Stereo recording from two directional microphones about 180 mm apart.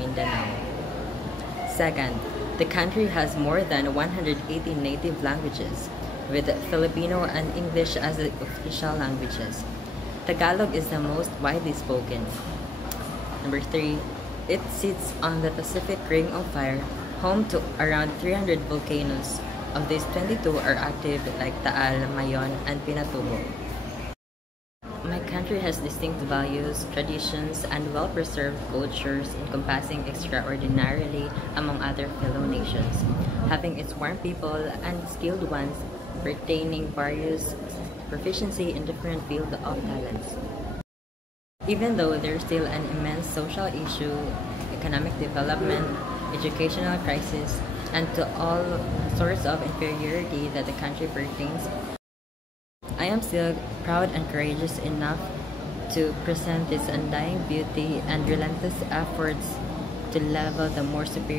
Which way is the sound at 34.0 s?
5° right (ahead or behind).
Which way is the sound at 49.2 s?
5° right (ahead or behind).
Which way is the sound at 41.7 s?
5° right (ahead or behind).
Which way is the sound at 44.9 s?
5° right (ahead or behind).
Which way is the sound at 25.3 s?
5° right (ahead or behind).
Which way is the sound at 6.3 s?
5° right (ahead or behind).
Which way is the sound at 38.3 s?
5° right (ahead or behind).